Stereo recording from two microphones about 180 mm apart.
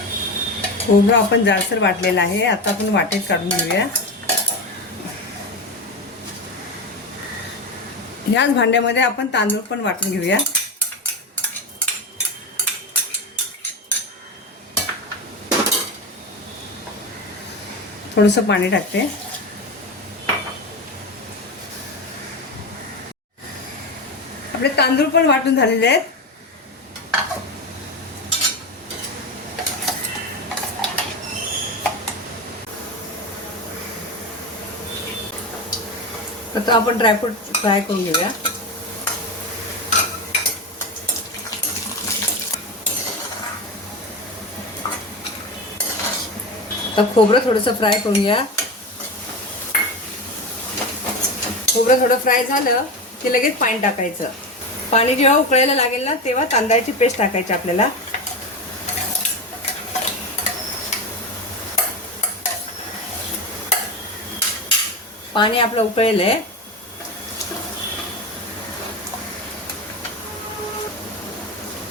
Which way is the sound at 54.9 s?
35° left (ahead or behind).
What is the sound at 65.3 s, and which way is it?
A woman's voice, 30° left (ahead or behind).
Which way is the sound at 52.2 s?
50° left (ahead or behind).